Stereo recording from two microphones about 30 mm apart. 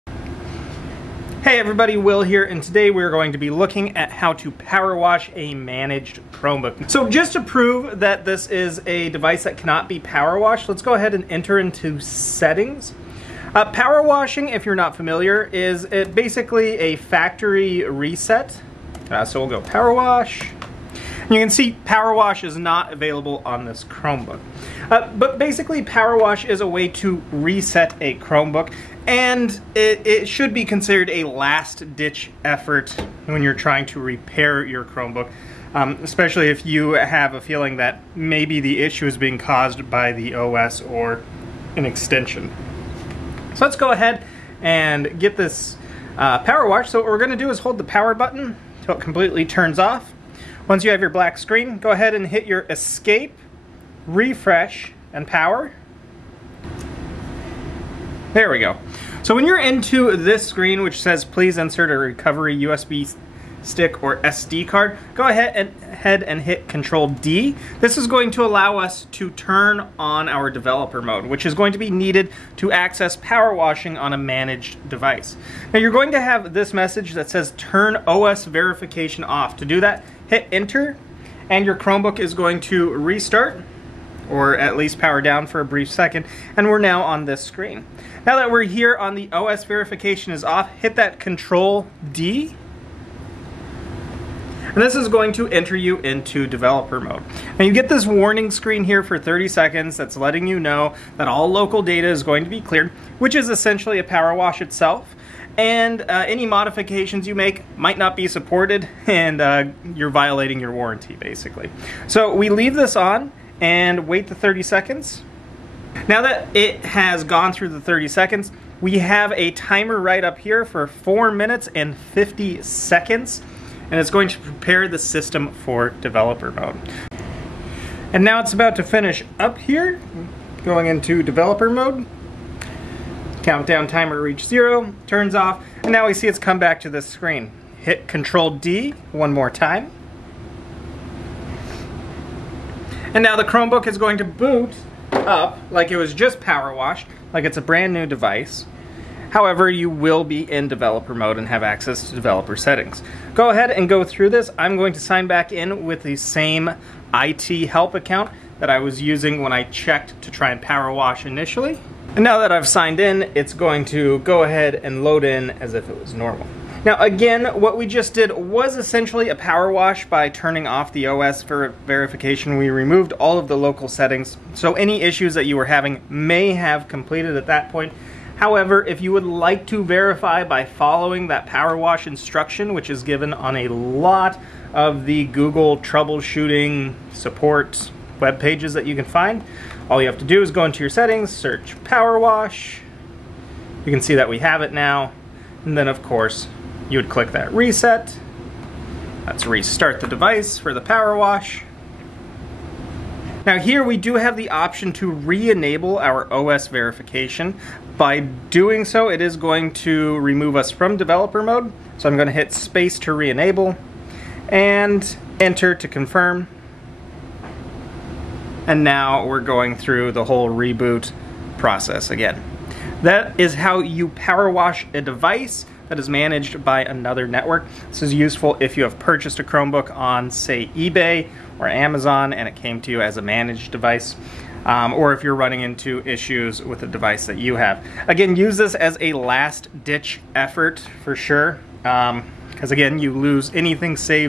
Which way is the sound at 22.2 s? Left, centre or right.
Left.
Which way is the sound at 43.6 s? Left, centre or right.
Left.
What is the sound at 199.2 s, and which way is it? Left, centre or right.
Speech, left.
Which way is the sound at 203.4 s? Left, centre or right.
Left.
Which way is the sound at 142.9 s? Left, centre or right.
Centre.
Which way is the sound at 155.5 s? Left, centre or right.
Left.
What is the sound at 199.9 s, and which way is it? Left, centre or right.
Speech, left.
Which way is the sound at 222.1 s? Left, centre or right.
Left.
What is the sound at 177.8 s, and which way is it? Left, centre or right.
Speech, left.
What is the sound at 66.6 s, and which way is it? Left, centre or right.
Speech, left.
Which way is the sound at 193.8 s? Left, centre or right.
Left.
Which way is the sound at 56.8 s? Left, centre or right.
Centre.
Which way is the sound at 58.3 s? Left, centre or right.
Left.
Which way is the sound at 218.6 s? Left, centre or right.
Left.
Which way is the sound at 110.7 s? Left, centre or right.
Left.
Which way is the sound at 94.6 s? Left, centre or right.
Left.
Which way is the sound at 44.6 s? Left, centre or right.
Left.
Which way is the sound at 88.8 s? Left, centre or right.
Left.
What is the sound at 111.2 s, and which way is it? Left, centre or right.
Speech, left.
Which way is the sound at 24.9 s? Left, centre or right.
Left.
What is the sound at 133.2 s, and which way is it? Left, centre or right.
Speech, left.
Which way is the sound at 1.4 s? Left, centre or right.
Left.